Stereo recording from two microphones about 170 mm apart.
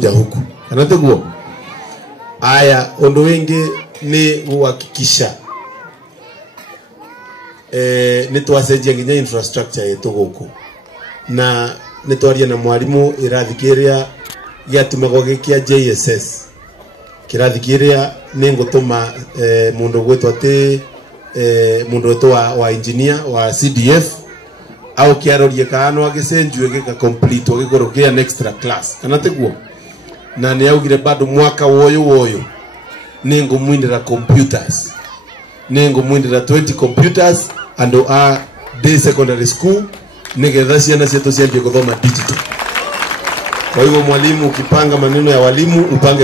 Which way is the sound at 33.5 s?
25° right (ahead or behind).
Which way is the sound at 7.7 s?
20° right (ahead or behind).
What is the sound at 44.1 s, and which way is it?
A man's voice, 20° right (ahead or behind).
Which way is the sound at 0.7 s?
20° right (ahead or behind).